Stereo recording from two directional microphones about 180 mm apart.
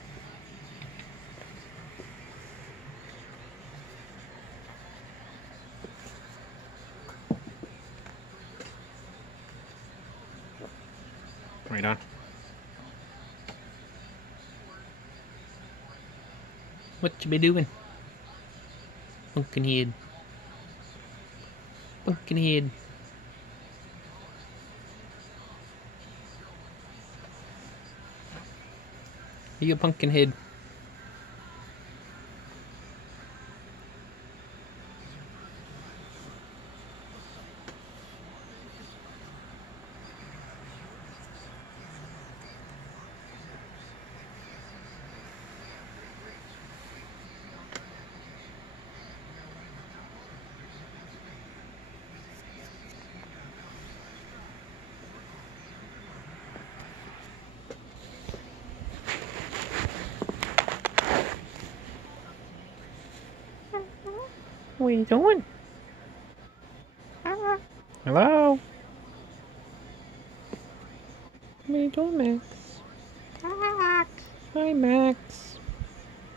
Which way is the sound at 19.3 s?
45° left (ahead or behind).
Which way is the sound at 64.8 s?
15° right (ahead or behind).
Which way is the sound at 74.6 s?
35° right (ahead or behind).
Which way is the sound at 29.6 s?
55° left (ahead or behind).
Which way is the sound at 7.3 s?
25° left (ahead or behind).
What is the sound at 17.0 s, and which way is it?
Speech, 45° left (ahead or behind).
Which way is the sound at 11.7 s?
35° left (ahead or behind).